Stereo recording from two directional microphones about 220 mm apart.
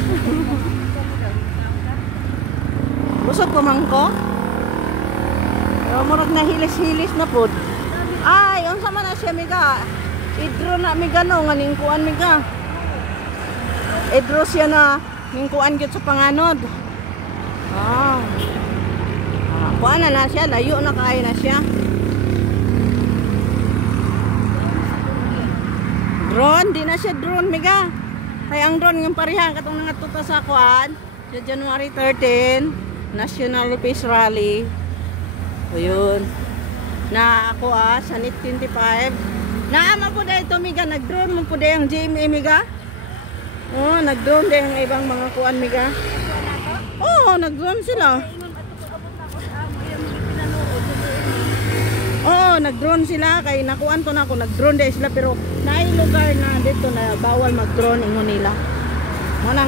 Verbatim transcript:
Busog ko mangko. Oh, murag na hilis-hilis na pod. Ay, unsa man na siya miga. Idro na miga no nga ningkuan miga. Idro siya na ningkuan gyud sa panganod. Ah. Ah, kuan na na siya, layo na kay na siya. Drone, di na siya drone miga. Kaya ang drone ng parihan katong nangadto sa kuan sa January thirteenth National Peace Rally. O yun. Na ako ah, sa N I T twenty-five. Naama po dahil ito miga, nag-drone mo po dahil ang G M A miga. Oh, nag-drone dahil ang ibang mga kuan miga. Oo, oh, nag-drone sila. Oo, oh, nag-drone sila. Kaya nakuan ko na ako, nag-drone dahil sila. Pero naay lugar na dito na bawal mag-drone ingon nila.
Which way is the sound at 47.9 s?
30° left (ahead or behind).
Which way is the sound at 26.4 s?
30° left (ahead or behind).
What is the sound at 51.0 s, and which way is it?
Speech, 60° left (ahead or behind).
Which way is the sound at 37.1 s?
35° left (ahead or behind).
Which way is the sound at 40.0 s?
55° left (ahead or behind).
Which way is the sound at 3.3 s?
30° left (ahead or behind).